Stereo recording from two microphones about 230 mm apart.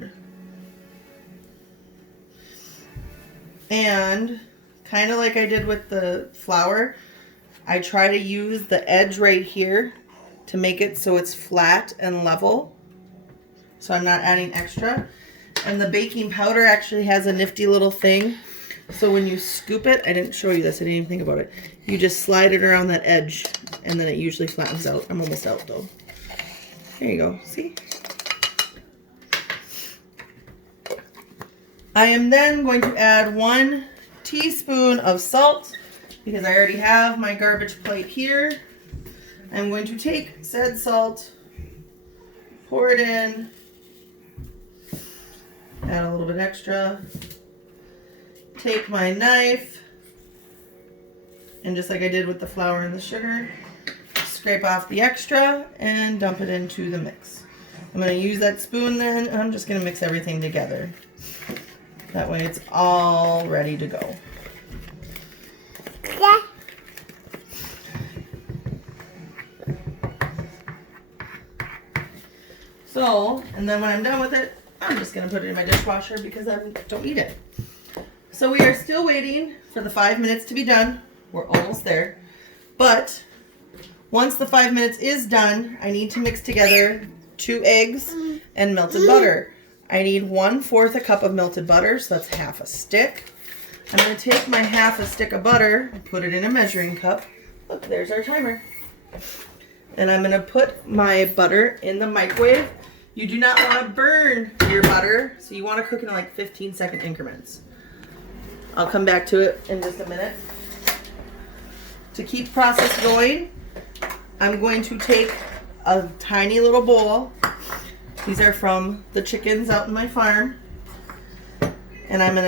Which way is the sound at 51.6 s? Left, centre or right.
Left.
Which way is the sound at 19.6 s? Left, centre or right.
Left.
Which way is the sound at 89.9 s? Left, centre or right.
Left.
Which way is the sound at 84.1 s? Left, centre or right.
Left.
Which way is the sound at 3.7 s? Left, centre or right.
Left.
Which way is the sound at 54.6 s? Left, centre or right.
Left.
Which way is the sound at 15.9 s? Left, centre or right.
Left.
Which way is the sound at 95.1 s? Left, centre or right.
Left.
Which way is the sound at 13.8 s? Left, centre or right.
Left.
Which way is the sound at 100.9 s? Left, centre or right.
Left.